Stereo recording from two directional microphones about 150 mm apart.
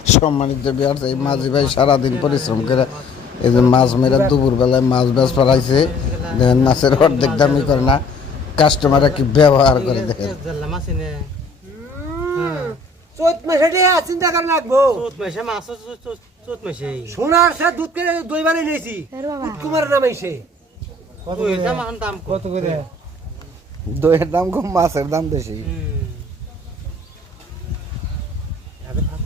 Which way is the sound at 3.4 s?
35° left (ahead or behind).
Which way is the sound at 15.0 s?
5° right (ahead or behind).